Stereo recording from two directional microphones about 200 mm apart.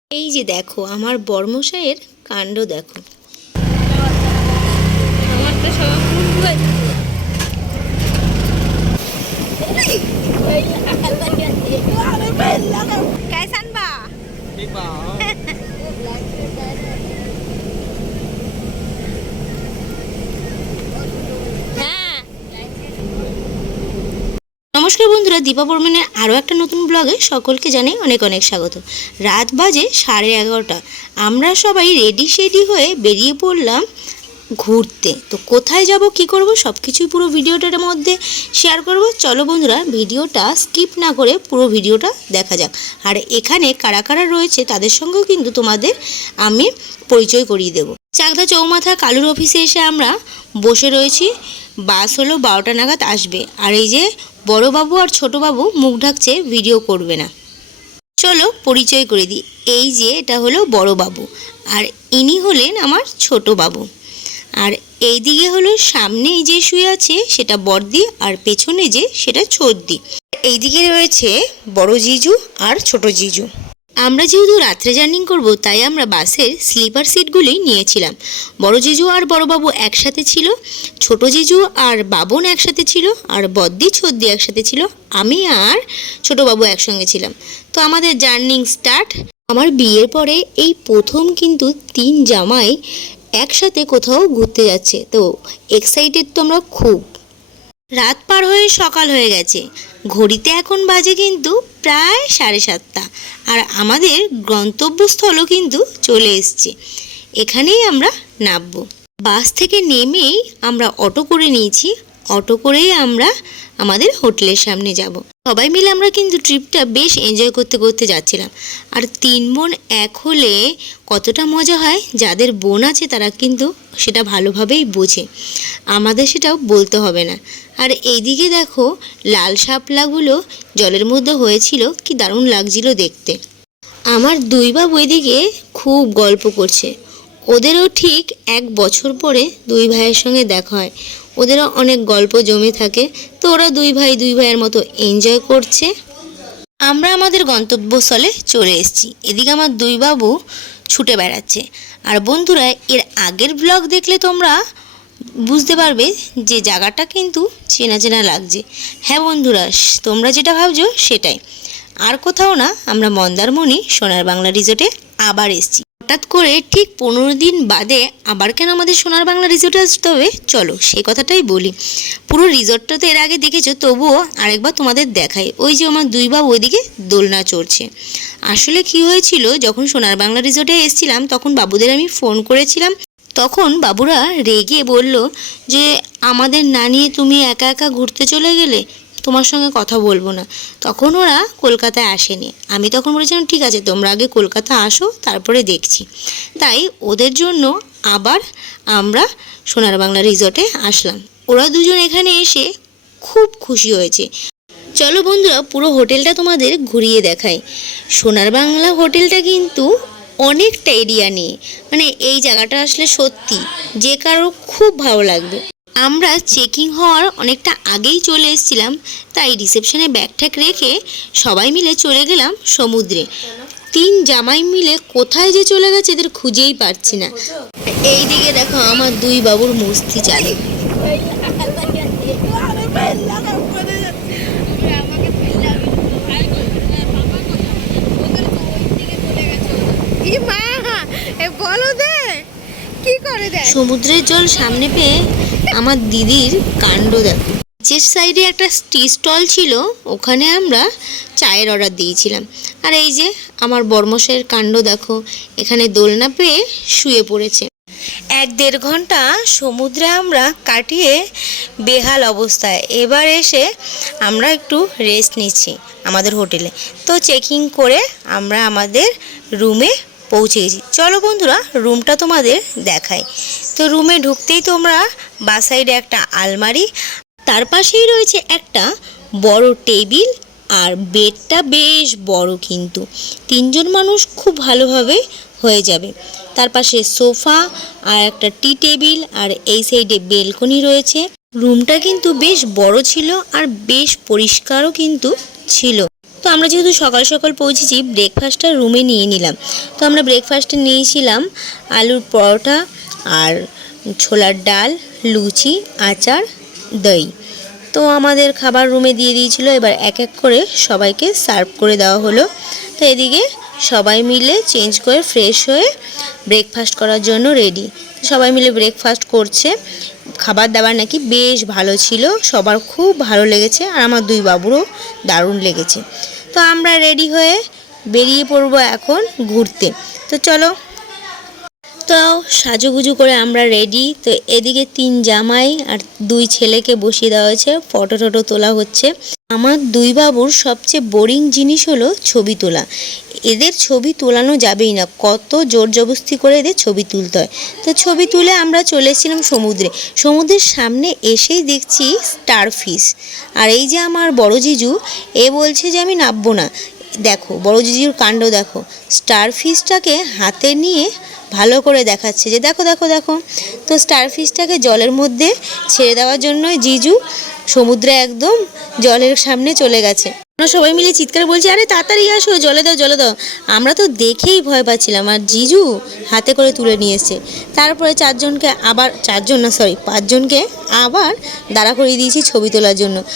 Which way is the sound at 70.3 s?
45° left (ahead or behind).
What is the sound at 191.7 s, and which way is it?
Speech, 40° left (ahead or behind).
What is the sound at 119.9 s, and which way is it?
Speech, 40° left (ahead or behind).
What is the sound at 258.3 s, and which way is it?
A woman's voice, 50° left (ahead or behind).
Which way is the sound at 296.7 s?
25° left (ahead or behind).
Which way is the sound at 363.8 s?
20° left (ahead or behind).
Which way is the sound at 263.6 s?
40° left (ahead or behind).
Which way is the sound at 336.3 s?
25° left (ahead or behind).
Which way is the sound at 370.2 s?
30° left (ahead or behind).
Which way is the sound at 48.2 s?
35° left (ahead or behind).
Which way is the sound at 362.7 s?
45° left (ahead or behind).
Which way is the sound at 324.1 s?
20° left (ahead or behind).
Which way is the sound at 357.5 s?
20° left (ahead or behind).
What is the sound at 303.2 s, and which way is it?
Speech, 20° left (ahead or behind).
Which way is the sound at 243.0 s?
5° left (ahead or behind).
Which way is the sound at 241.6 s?
20° left (ahead or behind).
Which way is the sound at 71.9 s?
40° left (ahead or behind).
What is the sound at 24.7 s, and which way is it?
Speech, 35° left (ahead or behind).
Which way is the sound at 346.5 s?
Centre (ahead or behind).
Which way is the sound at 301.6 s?
70° left (ahead or behind).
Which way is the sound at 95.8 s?
40° left (ahead or behind).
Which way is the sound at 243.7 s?
25° left (ahead or behind).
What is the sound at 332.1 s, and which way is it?
A woman's voice, 35° left (ahead or behind).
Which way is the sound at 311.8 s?
70° left (ahead or behind).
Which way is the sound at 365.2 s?
45° left (ahead or behind).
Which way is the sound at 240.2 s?
Centre (ahead or behind).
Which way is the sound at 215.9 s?
45° left (ahead or behind).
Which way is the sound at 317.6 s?
20° left (ahead or behind).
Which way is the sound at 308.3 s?
20° left (ahead or behind).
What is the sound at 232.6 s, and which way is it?
Vehicle, 5° left (ahead or behind).